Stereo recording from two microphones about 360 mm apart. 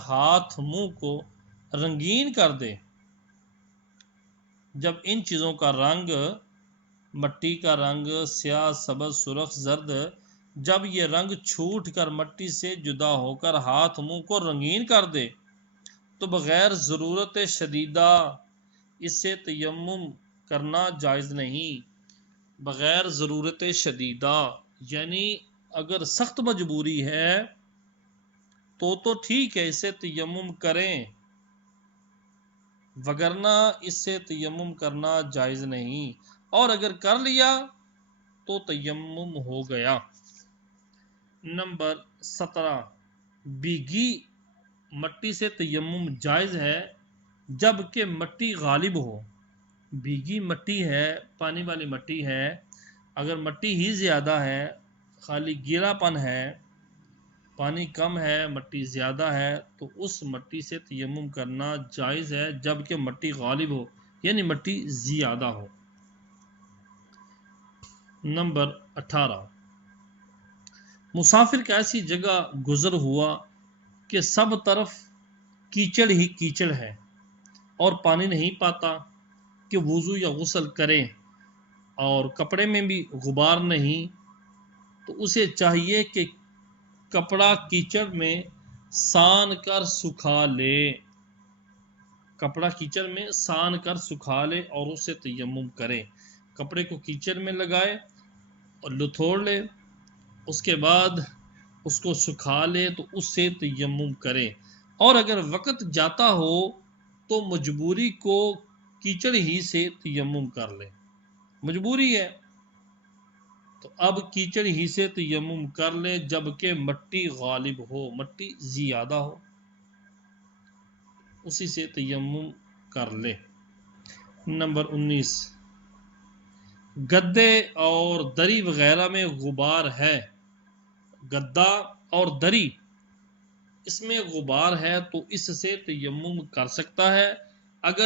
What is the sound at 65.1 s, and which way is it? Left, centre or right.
Speech, right.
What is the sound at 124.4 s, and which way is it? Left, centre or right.
Speech, right.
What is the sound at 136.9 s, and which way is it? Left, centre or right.
Speech, right.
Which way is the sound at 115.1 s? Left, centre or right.
Right.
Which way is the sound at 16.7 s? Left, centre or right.
Right.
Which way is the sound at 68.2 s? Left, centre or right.
Right.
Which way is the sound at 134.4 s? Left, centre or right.
Centre.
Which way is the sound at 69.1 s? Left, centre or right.
Right.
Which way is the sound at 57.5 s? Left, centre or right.
Right.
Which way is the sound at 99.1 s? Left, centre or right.
Centre.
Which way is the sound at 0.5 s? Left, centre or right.
Right.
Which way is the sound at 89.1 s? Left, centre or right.
Right.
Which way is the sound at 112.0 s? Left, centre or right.
Centre.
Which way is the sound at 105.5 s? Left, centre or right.
Centre.